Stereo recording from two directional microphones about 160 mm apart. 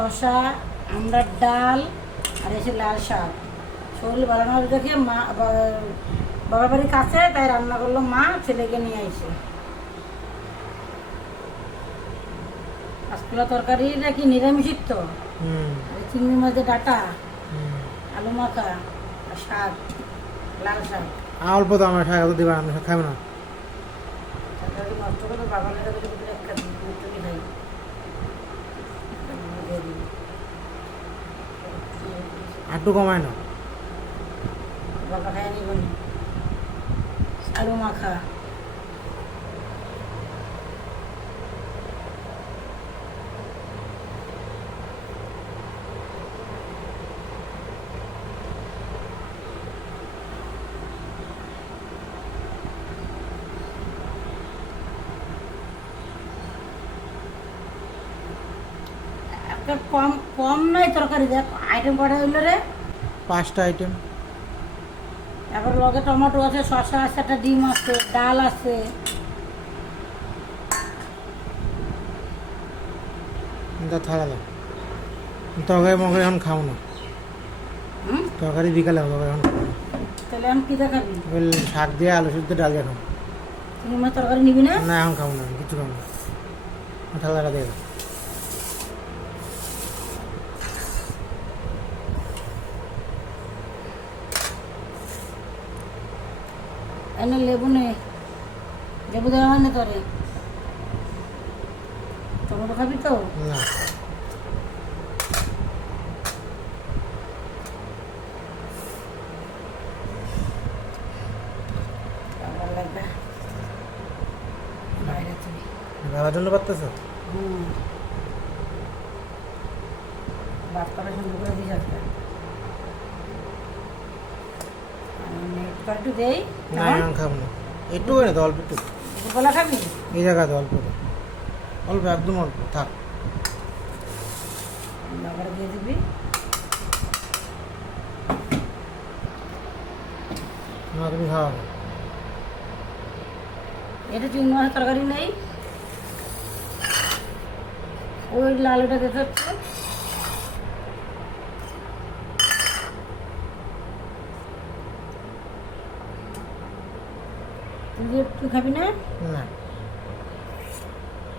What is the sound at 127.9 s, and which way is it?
Speech, 5° right (ahead or behind).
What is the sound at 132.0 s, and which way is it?
Speech, 5° right (ahead or behind).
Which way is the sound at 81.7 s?
Centre (ahead or behind).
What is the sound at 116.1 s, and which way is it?
A man's voice, 20° left (ahead or behind).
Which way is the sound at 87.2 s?
10° right (ahead or behind).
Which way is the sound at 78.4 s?
5° right (ahead or behind).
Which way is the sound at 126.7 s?
10° left (ahead or behind).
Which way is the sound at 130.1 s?
15° right (ahead or behind).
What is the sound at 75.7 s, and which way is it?
Speech, centre (ahead or behind).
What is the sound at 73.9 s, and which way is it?
Speech, 5° right (ahead or behind).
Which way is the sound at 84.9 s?
10° right (ahead or behind).